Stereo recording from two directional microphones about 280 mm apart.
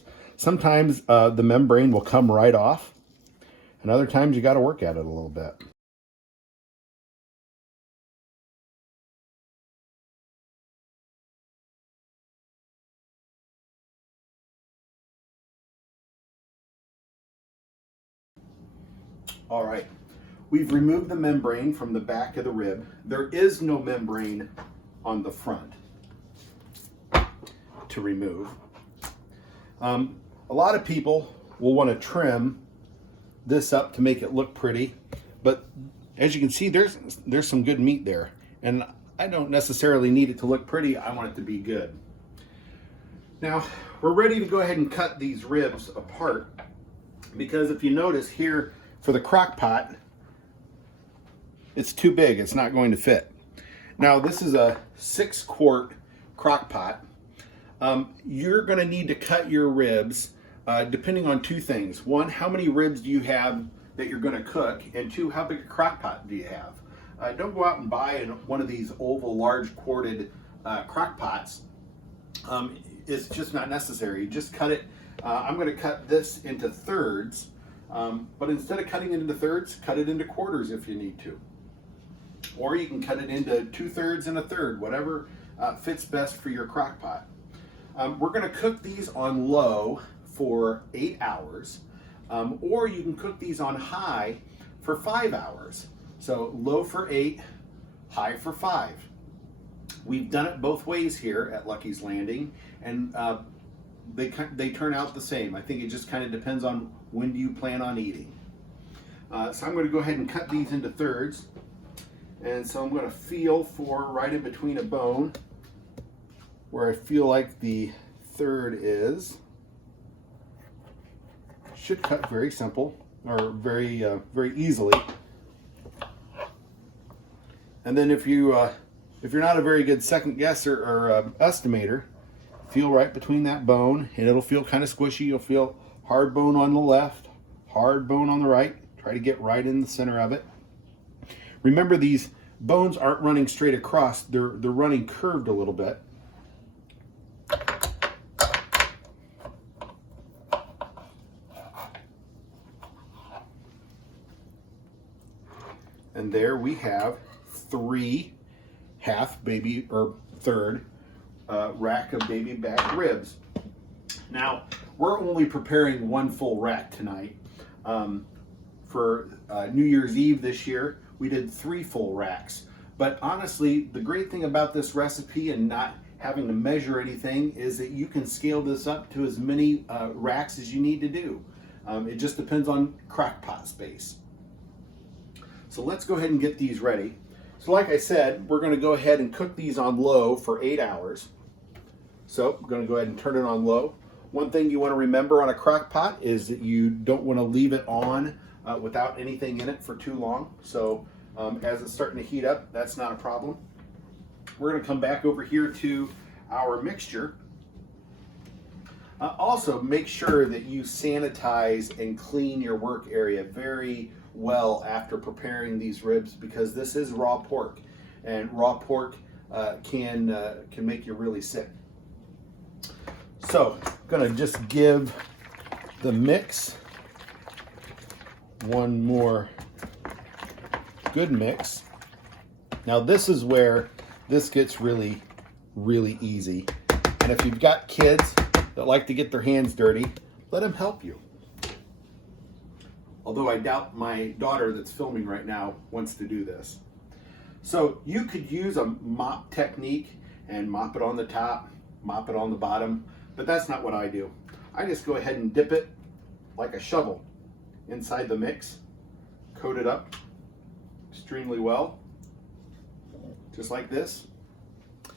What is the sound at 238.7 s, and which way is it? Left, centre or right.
Speech, right.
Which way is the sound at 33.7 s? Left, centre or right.
Centre.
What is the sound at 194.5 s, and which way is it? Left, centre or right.
Speech, centre.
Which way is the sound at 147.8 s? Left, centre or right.
Centre.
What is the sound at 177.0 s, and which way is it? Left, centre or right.
Speech, centre.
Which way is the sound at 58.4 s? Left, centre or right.
Right.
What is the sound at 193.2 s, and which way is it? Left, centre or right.
Speech, centre.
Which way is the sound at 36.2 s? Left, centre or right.
Right.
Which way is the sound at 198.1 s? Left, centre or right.
Centre.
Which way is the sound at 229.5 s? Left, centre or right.
Centre.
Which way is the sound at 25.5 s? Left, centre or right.
Centre.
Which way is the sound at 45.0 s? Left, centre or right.
Centre.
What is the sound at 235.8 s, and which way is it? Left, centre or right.
Speech, centre.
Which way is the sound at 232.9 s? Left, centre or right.
Centre.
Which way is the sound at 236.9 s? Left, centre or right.
Centre.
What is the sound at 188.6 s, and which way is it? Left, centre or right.
Speech, right.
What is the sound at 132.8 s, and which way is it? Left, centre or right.
Speech, right.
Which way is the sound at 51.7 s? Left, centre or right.
Right.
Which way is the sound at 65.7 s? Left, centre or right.
Centre.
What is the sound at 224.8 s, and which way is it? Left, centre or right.
Boiling, centre.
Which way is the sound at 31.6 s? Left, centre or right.
Centre.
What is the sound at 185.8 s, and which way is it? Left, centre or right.
Speech, centre.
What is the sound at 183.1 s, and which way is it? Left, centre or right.
Speech, centre.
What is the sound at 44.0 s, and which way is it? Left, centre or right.
Speech, centre.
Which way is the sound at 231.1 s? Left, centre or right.
Right.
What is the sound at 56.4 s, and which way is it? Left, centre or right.
Speech, right.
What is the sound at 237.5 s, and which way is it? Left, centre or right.
Speech, centre.